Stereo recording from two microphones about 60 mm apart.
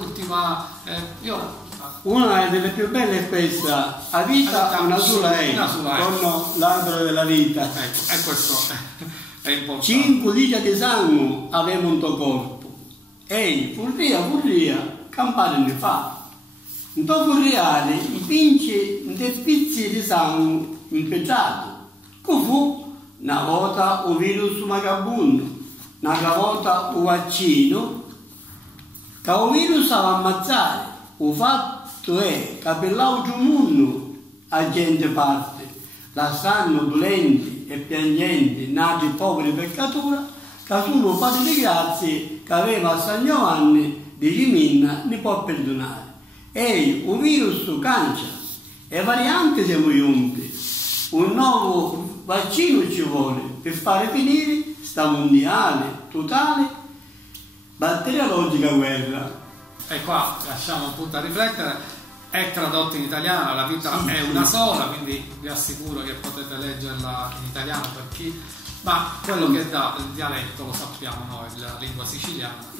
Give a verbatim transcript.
Ultima, eh, io... Una delle più belle è questa, a vita una sola è, con l'albero della vita. Ecco, e questo è importante. Cinque dita di sangue aveva un tuo corpo. Ehi, furria, furria, campare ne fa. In tuo furriare i pinci dei spizzi di sangue impeggiato. Che fu una volta un virus vagabundo, una volta un vaccino, che un virus va ammazzare. Il fatto è che per l'altro mondo la gente parte, la stanno dolenti e piangenti, nati poveri peccatori, che solo Padre di Grazie, che aveva San Giovanni di Ciminna, ne può perdonare. Ehi, un virus cancia, e varianti siamo giunti, un nuovo vaccino ci vuole per fare finire sta mondiale, totale, batteriologica guerra. E qua lasciamo appunto a riflettere, è tradotto in italiano, la vita sì, è una sola, quindi vi assicuro che potete leggerla in italiano per chi, ma quello che dà il dialetto lo sappiamo noi, la lingua siciliana.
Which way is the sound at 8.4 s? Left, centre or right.
Left.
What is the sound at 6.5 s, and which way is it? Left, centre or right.
Speech, left.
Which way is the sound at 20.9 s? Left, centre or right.
Left.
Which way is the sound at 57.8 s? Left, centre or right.
Left.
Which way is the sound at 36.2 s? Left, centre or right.
Left.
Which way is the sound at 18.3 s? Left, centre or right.
Left.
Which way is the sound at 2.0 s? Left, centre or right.
Centre.